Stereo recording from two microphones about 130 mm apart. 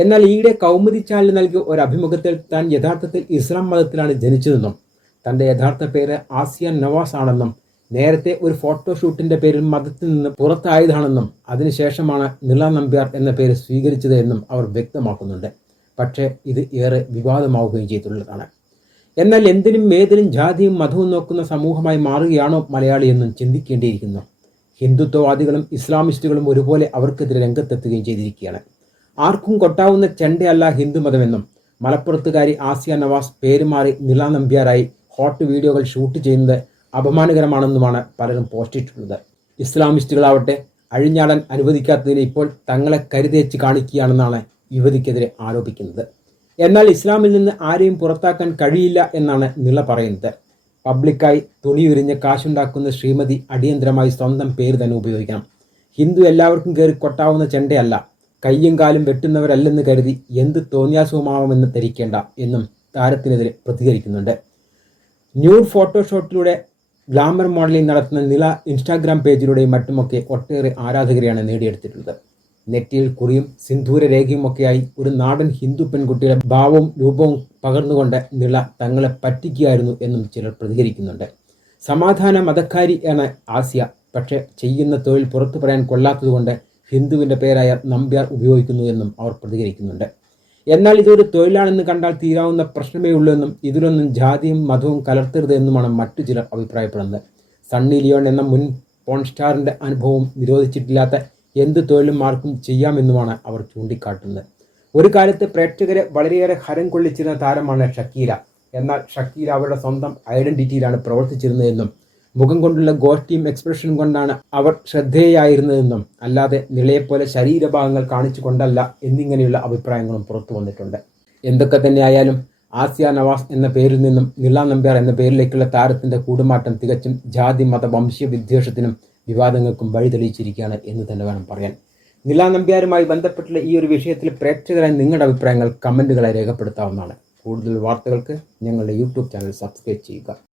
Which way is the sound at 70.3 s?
40° right (ahead or behind).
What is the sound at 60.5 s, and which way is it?
Speech, 35° right (ahead or behind).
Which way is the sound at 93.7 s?
50° right (ahead or behind).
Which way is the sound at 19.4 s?
35° right (ahead or behind).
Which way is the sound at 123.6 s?
55° right (ahead or behind).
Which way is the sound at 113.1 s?
50° right (ahead or behind).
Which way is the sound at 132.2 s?
30° right (ahead or behind).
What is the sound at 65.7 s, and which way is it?
Speech, 50° right (ahead or behind).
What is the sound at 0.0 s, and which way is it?
Speech, 45° right (ahead or behind).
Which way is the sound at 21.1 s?
45° right (ahead or behind).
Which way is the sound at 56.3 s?
35° right (ahead or behind).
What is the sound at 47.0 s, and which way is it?
Speech, 50° right (ahead or behind).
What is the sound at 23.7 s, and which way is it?
Speech, 40° right (ahead or behind).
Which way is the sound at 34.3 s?
55° right (ahead or behind).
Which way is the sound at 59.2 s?
50° right (ahead or behind).